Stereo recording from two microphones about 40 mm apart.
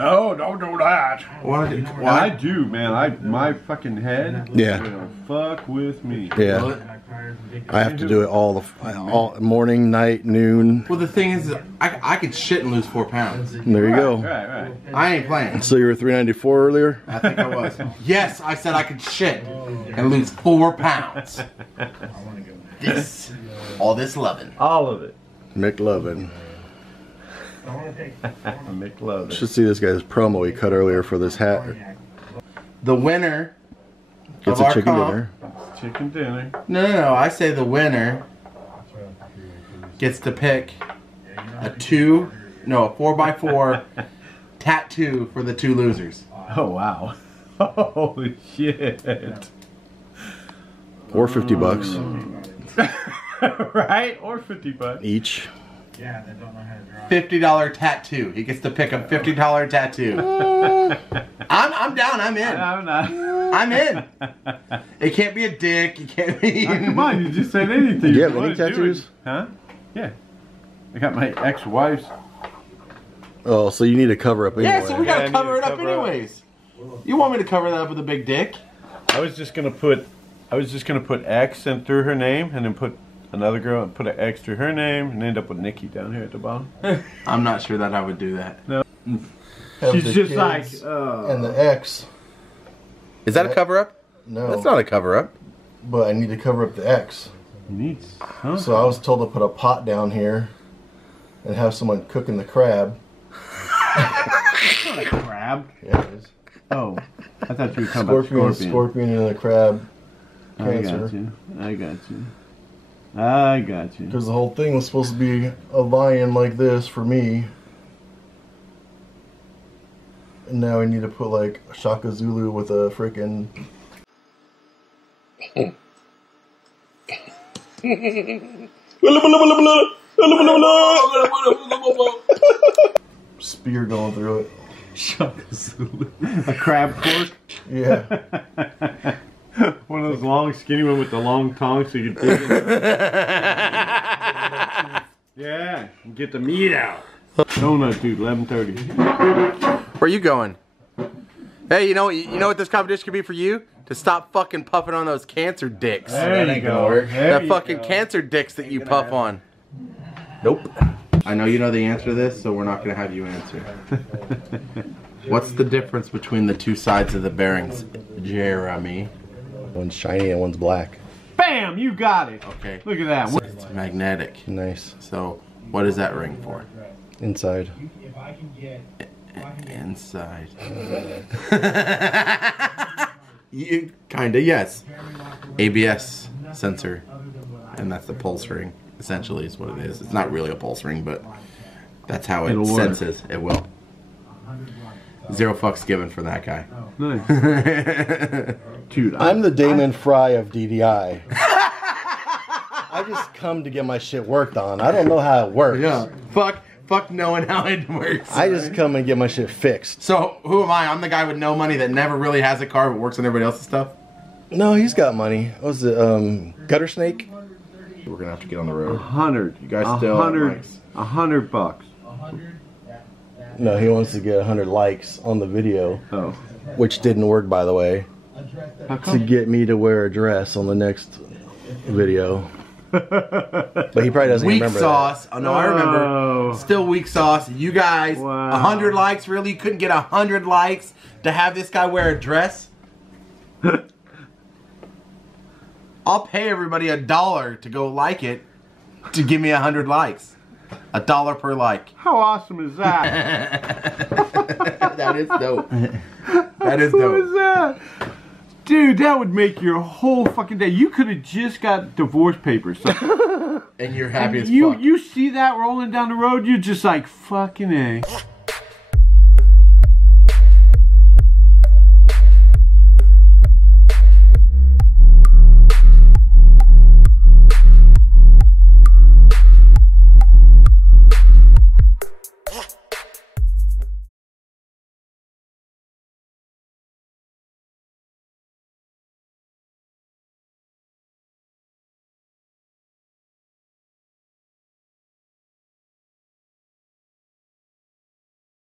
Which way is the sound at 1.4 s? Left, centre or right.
Centre.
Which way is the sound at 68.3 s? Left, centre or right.
Right.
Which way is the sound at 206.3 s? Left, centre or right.
Left.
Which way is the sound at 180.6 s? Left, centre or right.
Right.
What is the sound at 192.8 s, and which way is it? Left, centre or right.
A man's voice, left.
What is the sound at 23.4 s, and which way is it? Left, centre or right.
Speech, centre.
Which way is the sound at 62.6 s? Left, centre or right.
Right.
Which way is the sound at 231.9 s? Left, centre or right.
Right.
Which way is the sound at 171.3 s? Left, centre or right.
Right.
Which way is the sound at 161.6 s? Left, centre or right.
Left.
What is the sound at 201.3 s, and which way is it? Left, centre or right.
Snicker, left.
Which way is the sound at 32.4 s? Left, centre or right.
Right.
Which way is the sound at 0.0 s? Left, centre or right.
Centre.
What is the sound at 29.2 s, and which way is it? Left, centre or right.
Speech, centre.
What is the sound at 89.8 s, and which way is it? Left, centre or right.
Speech, left.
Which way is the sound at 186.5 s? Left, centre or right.
Centre.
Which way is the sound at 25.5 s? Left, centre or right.
Centre.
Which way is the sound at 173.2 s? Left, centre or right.
Centre.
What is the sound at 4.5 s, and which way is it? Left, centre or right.
Speech, centre.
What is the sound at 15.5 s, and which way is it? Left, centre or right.
Speech, left.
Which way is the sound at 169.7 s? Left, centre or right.
Right.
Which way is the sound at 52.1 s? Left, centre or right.
Centre.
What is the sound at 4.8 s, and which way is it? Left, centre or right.
Speech, centre.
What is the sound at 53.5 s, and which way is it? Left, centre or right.
Speech, centre.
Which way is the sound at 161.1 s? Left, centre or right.
Centre.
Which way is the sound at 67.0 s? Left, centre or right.
Centre.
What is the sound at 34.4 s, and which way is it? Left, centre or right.
Speech, centre.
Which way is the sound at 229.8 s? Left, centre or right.
Right.